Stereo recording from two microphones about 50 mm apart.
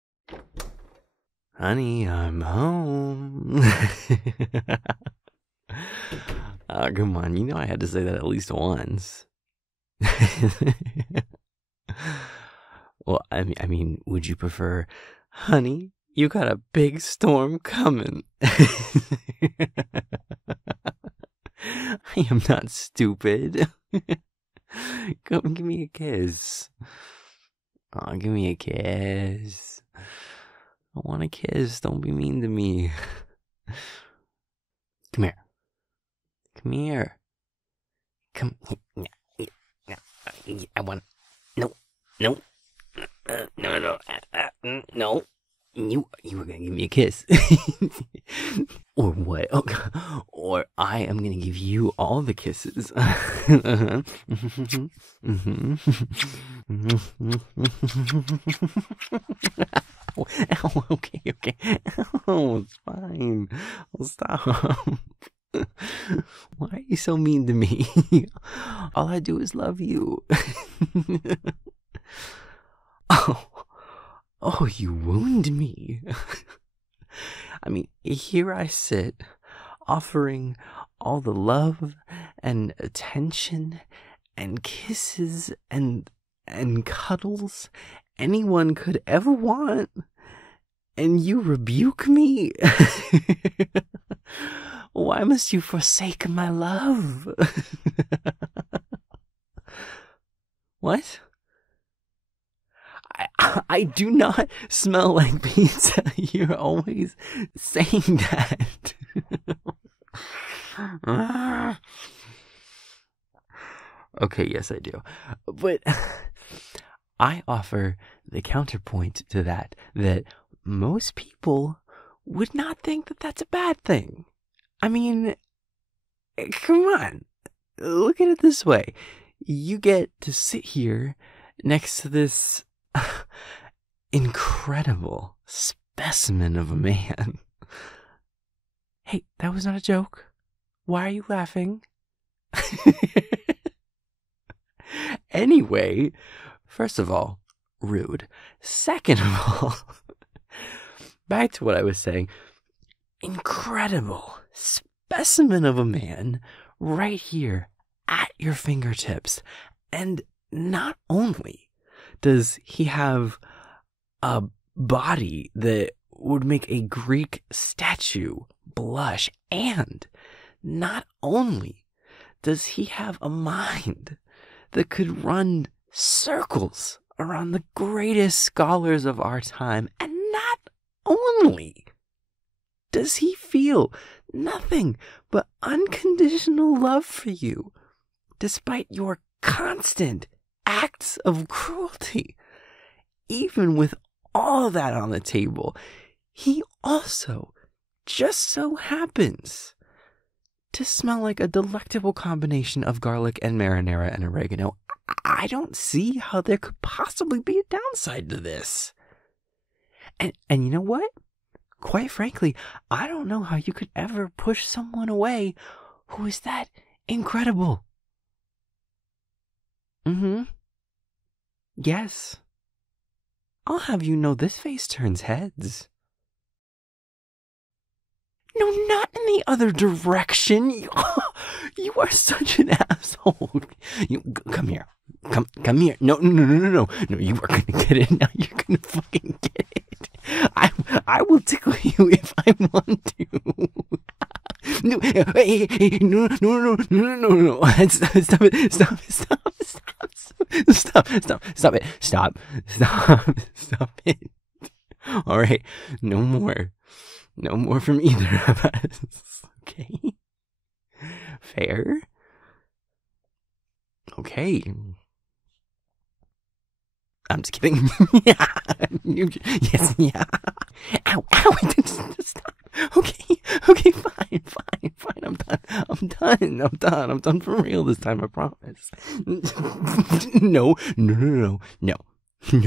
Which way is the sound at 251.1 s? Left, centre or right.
Centre.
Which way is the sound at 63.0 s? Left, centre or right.
Left.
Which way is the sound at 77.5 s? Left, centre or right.
Centre.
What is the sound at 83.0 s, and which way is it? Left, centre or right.
Speech, centre.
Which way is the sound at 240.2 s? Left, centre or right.
Left.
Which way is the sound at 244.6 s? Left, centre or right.
Centre.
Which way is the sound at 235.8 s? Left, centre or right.
Centre.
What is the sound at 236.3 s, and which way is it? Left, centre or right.
Speech, left.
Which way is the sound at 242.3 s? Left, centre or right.
Centre.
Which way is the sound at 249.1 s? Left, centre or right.
Centre.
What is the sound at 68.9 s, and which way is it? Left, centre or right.
Speech, centre.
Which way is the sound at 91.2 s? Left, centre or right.
Centre.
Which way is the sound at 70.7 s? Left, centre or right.
Centre.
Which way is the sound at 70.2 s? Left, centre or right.
Centre.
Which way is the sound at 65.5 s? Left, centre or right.
Centre.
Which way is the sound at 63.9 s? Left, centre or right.
Right.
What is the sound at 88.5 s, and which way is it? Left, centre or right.
Speech, right.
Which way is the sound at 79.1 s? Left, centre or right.
Right.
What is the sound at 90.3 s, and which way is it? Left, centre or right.
Gasp, right.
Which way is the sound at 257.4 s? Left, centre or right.
Right.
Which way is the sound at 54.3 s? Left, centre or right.
Right.